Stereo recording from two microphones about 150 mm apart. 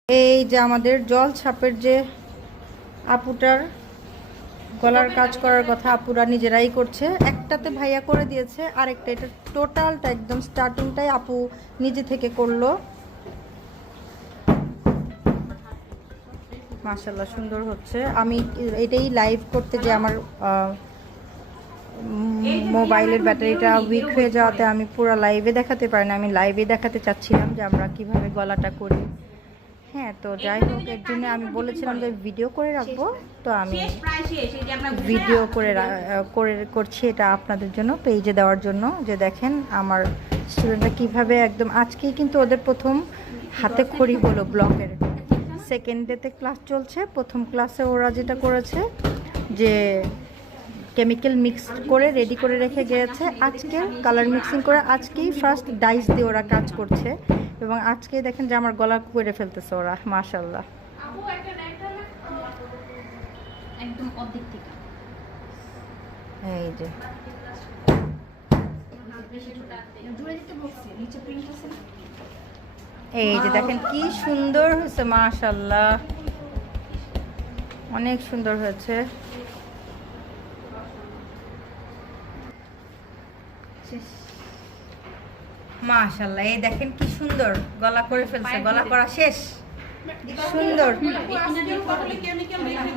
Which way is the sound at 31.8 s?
15° right (ahead or behind).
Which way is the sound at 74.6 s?
40° right (ahead or behind).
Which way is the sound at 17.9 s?
20° right (ahead or behind).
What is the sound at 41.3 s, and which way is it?
A woman's voice, 25° right (ahead or behind).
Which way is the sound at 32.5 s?
40° right (ahead or behind).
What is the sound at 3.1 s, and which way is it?
A woman's voice, 45° right (ahead or behind).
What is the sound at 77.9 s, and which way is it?
A woman's voice, 25° right (ahead or behind).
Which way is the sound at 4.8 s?
40° right (ahead or behind).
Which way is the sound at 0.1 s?
20° right (ahead or behind).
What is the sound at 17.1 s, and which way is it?
Speech, 35° right (ahead or behind).